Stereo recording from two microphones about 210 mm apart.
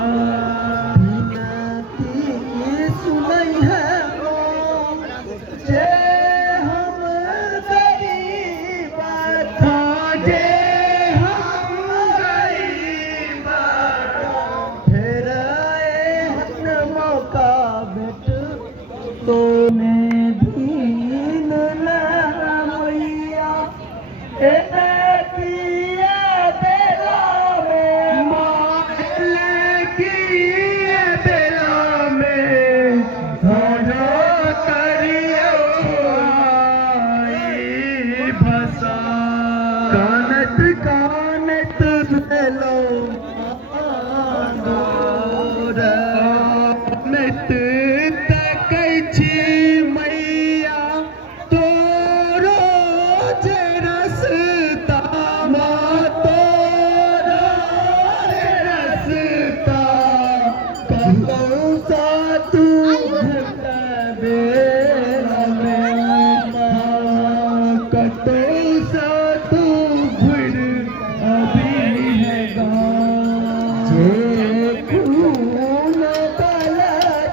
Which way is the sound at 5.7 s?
40° right (ahead or behind).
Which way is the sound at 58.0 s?
55° right (ahead or behind).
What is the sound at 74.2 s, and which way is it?
Music, 45° right (ahead or behind).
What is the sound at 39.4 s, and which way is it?
Music, 45° right (ahead or behind).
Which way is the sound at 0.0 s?
45° right (ahead or behind).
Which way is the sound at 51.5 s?
55° right (ahead or behind).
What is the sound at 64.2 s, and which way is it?
Music, 50° right (ahead or behind).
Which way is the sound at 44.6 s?
55° right (ahead or behind).